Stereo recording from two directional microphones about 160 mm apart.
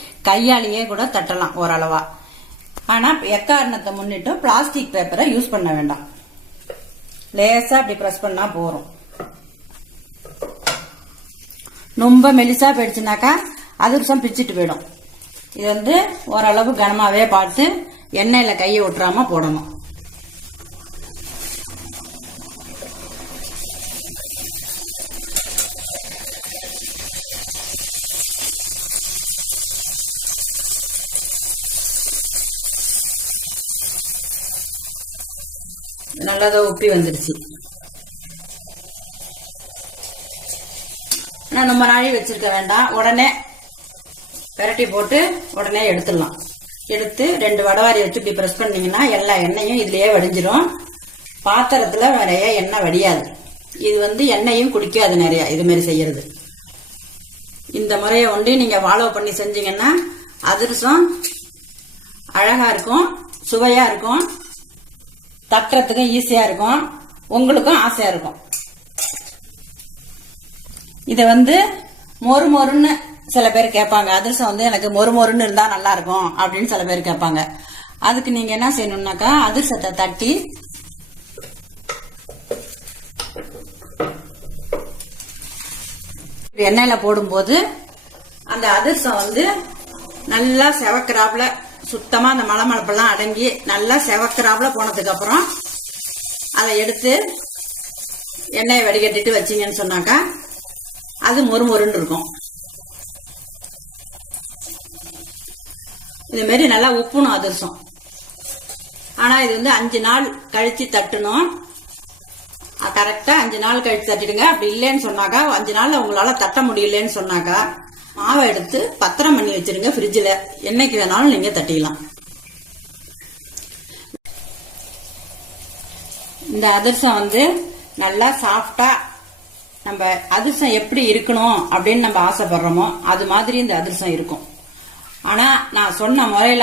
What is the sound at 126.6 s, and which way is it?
A woman's voice, 45° right (ahead or behind).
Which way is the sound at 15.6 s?
35° right (ahead or behind).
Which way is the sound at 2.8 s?
35° right (ahead or behind).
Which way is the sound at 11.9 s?
20° right (ahead or behind).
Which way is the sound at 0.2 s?
35° right (ahead or behind).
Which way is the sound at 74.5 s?
25° right (ahead or behind).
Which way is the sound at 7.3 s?
30° right (ahead or behind).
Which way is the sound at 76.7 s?
35° right (ahead or behind).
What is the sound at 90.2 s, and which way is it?
A woman's voice, 45° right (ahead or behind).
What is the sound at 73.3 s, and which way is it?
A woman's voice, 40° right (ahead or behind).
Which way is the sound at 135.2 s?
45° right (ahead or behind).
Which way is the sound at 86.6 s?
20° right (ahead or behind).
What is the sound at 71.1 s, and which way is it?
A woman's voice, 40° right (ahead or behind).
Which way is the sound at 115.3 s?
50° right (ahead or behind).